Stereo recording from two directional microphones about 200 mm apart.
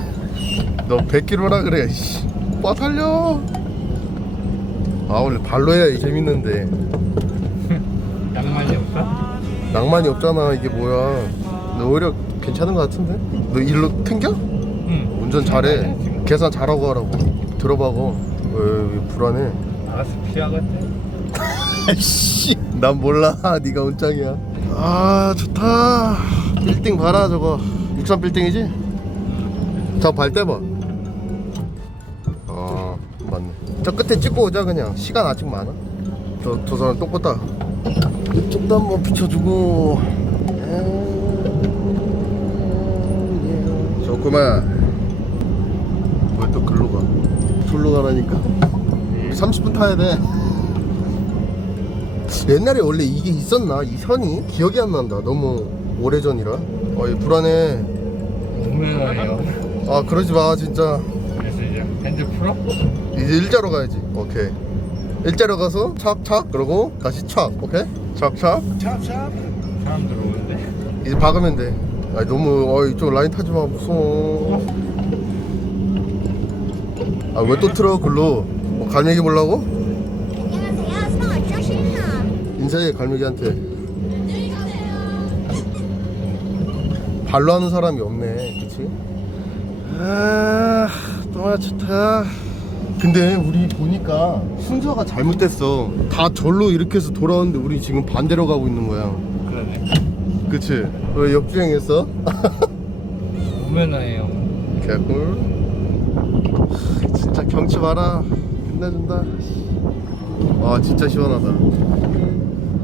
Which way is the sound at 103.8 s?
55° left (ahead or behind).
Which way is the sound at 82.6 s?
15° left (ahead or behind).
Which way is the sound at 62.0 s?
50° left (ahead or behind).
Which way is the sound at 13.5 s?
5° left (ahead or behind).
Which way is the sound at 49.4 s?
15° left (ahead or behind).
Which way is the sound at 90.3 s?
10° right (ahead or behind).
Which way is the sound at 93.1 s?
10° left (ahead or behind).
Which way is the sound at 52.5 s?
15° left (ahead or behind).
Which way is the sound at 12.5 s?
20° left (ahead or behind).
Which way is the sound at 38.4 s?
20° left (ahead or behind).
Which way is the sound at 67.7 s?
Centre (ahead or behind).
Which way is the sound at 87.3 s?
5° right (ahead or behind).